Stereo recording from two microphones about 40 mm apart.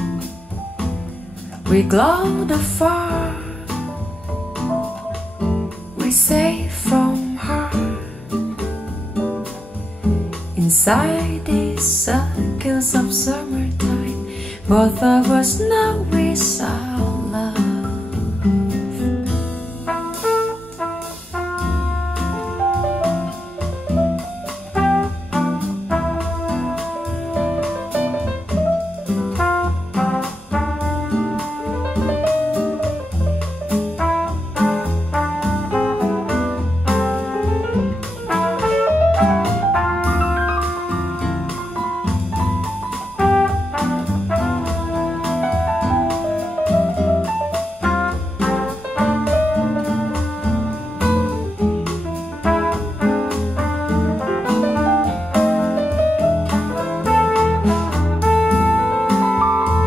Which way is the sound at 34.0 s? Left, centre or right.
Centre.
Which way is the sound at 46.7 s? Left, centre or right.
Centre.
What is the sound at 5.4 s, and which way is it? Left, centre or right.
Music, centre.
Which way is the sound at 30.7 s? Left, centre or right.
Centre.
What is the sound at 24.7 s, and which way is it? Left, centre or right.
Music, centre.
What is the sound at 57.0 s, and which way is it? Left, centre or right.
Music, centre.